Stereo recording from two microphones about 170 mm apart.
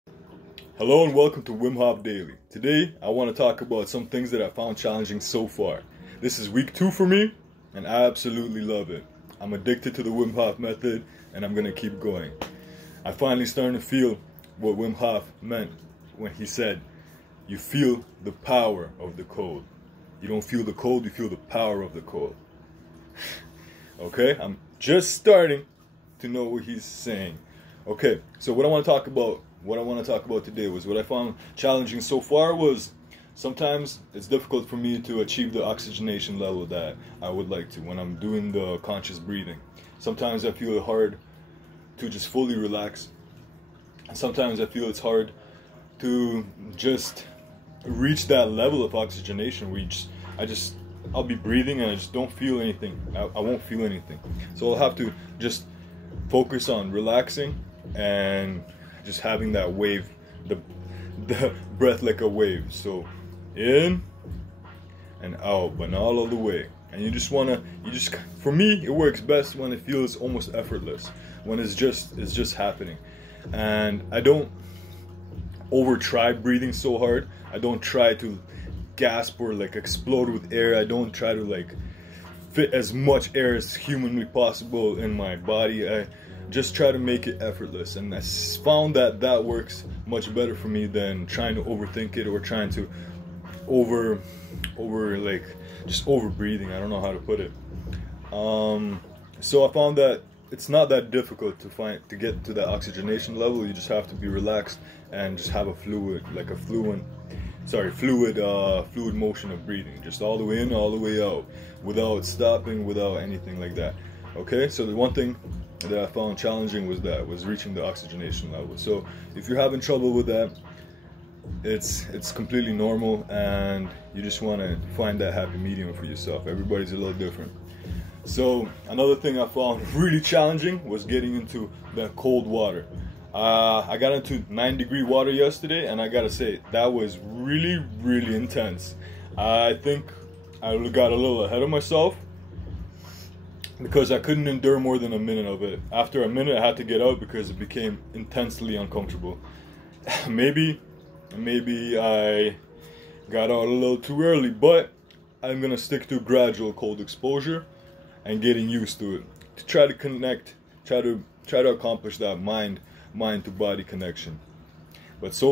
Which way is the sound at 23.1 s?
15° right (ahead or behind).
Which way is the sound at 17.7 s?
20° right (ahead or behind).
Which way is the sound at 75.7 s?
20° right (ahead or behind).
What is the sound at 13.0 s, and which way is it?
Speech, 20° right (ahead or behind).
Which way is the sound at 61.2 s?
15° right (ahead or behind).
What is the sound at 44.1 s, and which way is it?
Speech, 20° right (ahead or behind).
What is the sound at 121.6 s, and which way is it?
A man's voice, 20° right (ahead or behind).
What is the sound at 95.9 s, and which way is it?
Speech, 20° right (ahead or behind).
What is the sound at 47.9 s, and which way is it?
Speech, 20° right (ahead or behind).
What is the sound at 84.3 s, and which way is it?
Speech, 20° right (ahead or behind).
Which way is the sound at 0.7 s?
20° right (ahead or behind).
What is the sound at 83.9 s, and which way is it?
Speech, centre (ahead or behind).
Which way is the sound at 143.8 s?
20° right (ahead or behind).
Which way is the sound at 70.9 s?
15° right (ahead or behind).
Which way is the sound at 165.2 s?
20° right (ahead or behind).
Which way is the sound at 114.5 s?
20° right (ahead or behind).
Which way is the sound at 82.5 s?
20° right (ahead or behind).